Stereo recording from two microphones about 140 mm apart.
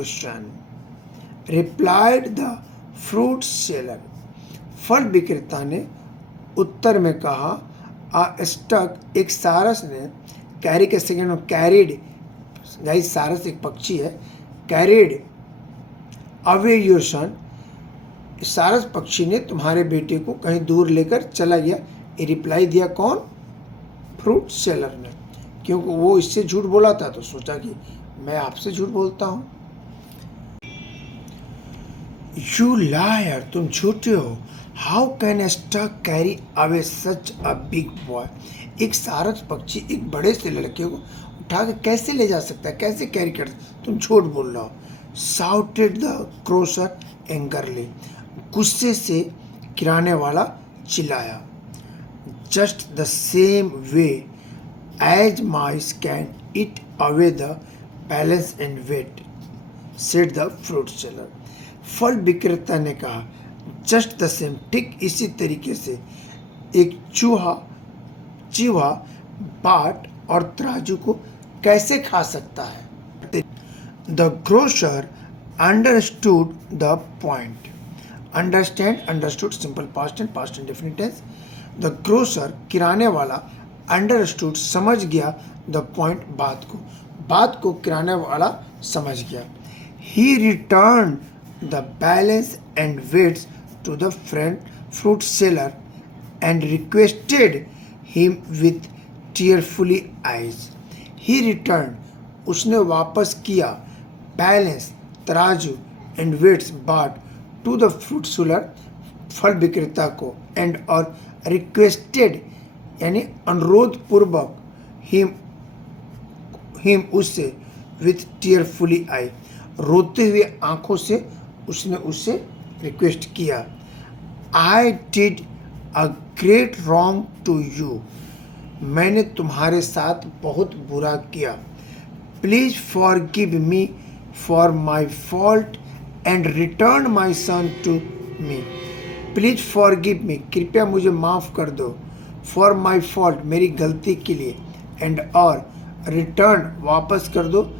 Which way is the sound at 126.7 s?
70° left (ahead or behind).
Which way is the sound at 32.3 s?
60° left (ahead or behind).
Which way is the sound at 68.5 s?
60° left (ahead or behind).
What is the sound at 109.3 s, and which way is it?
Speech, 55° left (ahead or behind).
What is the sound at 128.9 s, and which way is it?
Speech, 60° left (ahead or behind).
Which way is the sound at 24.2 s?
55° left (ahead or behind).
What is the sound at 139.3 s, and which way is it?
Speech, 60° left (ahead or behind).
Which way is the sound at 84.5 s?
60° left (ahead or behind).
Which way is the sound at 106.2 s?
65° left (ahead or behind).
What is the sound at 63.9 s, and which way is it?
A woman's voice, 55° left (ahead or behind).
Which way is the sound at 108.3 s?
40° left (ahead or behind).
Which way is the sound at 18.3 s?
45° left (ahead or behind).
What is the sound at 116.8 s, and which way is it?
A man's voice, 65° left (ahead or behind).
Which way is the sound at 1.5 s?
50° left (ahead or behind).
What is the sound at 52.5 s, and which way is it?
A man's voice, 60° left (ahead or behind).